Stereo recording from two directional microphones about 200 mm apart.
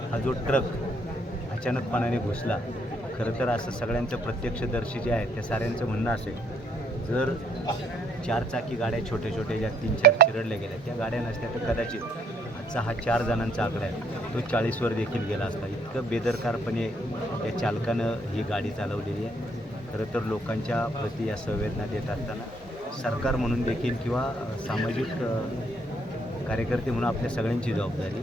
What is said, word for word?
हा जो ट्रक अचानकपणाने घुसला, खरं तर असं सगळ्यांचं प्रत्यक्षदर्शी जे आहे त्या साऱ्यांचं म्हणणं असेल, जर चारचाकी गाड्या छोट्या छोट्या ज्या तीन चार चिरडल्या गेल्या त्या गाड्या नसत्या तर कदाचित आजचा हा चार जणांचा आकडा आहे तो चाळीसवर देखील गेला असता. इतकं बेदरकारपणे या चालकानं ही गाडी चालवलेली आहे. खरं तर लोकांच्या प्रती या संवेदना देत असताना सरकार म्हणून देखील किंवा सामाजिक कार्यकर्ते म्हणून आपल्या सगळ्यांची जबाबदारी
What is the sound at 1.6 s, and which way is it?
A man's voice, 5° left (ahead or behind).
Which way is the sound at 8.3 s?
Centre (ahead or behind).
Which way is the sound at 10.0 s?
50° right (ahead or behind).